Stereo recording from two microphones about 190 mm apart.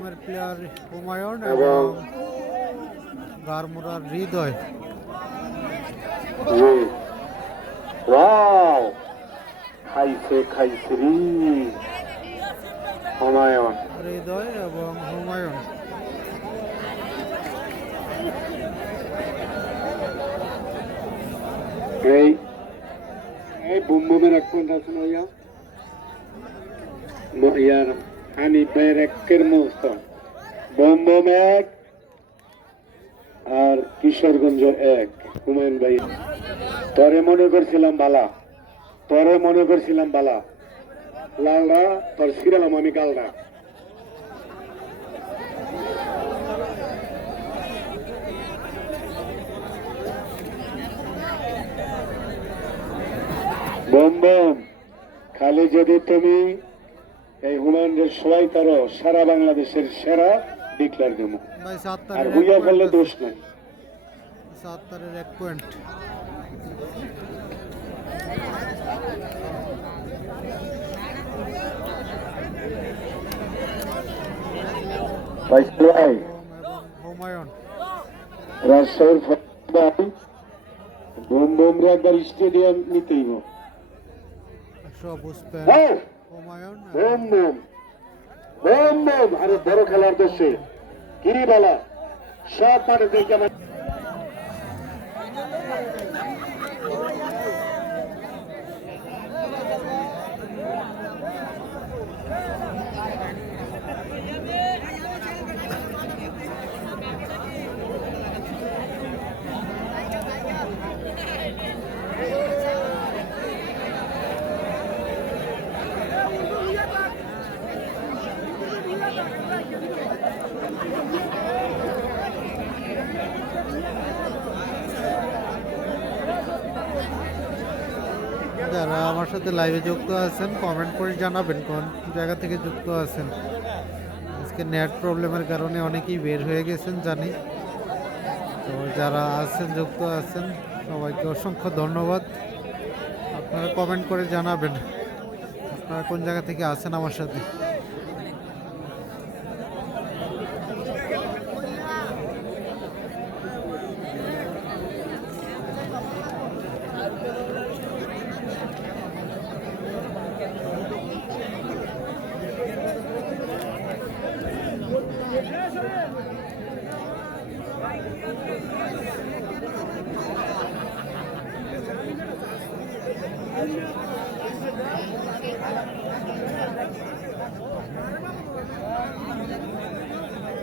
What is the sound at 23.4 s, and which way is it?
A man's voice, 60° right (ahead or behind).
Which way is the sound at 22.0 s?
60° right (ahead or behind).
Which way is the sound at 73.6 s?
50° right (ahead or behind).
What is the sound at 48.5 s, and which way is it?
Chatter, 40° right (ahead or behind).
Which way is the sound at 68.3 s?
70° right (ahead or behind).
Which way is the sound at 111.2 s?
45° right (ahead or behind).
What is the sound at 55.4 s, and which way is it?
A man's voice, 45° right (ahead or behind).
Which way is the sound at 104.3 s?
50° right (ahead or behind).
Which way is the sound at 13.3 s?
20° right (ahead or behind).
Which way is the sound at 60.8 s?
40° right (ahead or behind).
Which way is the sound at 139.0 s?
5° left (ahead or behind).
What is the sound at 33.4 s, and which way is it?
A man's voice, 40° right (ahead or behind).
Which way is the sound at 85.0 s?
5° left (ahead or behind).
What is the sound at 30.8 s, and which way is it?
A man's voice, 45° right (ahead or behind).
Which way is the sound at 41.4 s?
55° right (ahead or behind).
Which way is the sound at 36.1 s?
60° left (ahead or behind).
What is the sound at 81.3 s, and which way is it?
A man's voice, 30° left (ahead or behind).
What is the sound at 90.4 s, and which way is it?
A man's voice, 50° left (ahead or behind).